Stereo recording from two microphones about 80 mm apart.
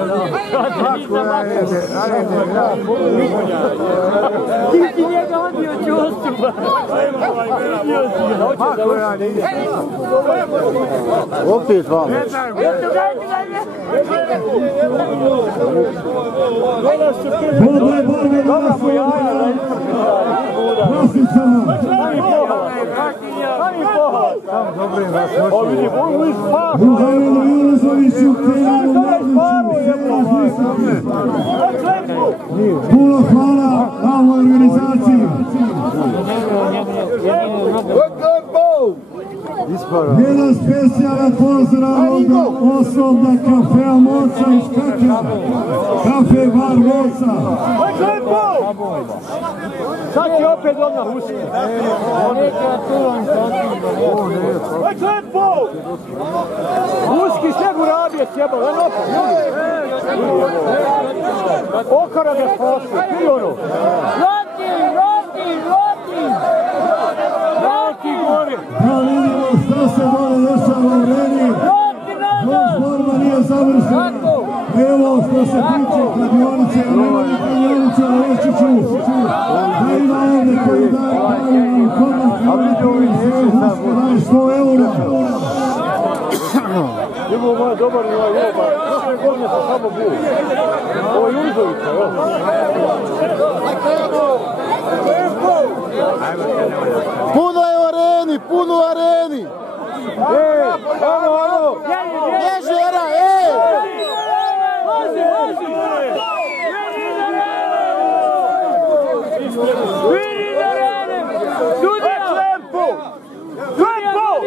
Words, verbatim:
Ti njega odio Ćostupa. Kako ja nisam? Opet vam. Dobra mu jaja da ispršava. Sami pohvala. Dobre vas hoće. O vidi, on uvijek spava. Buharino Junozoviću krenu puno hvala na ovoj organizaciji. Jedan specijalan pozdrav od osoblja Kafea Moca iz Kakra. Kafe Bar Moca. Sad će opet odmah uspjeti. Uski sve gurabije sjebao, jedan opet. Okara ga spasi, ti ono. Roti, roti, roti. Roti gore. Da vidimo što se dole dešava u Reni. Još borba nije završena. Evo što se tiče kladionice, evo i kladionice na Lečiću. Da ima ovdje koji daju komak na koji sve usko daje sto eura. Evo moja dobar i ovaj oba. Prošle godine sam samo bio. Ovo je Juzovića, jel? Puno je u areni, puno u areni. Ej, ono, ono. Bježi, Era, ej! Vozi, vozi! Vidi na arene! Sudija! Lepo!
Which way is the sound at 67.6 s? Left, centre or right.
Left.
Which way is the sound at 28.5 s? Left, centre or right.
Left.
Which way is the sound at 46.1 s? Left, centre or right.
Centre.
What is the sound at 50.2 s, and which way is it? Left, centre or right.
Speech, left.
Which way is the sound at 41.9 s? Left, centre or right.
Centre.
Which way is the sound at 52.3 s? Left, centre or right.
Left.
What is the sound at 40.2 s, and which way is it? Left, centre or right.
A man's voice, centre.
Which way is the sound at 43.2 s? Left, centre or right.
Centre.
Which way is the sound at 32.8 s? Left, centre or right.
Centre.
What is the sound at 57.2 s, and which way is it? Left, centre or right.
Speech, left.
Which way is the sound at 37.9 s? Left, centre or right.
Centre.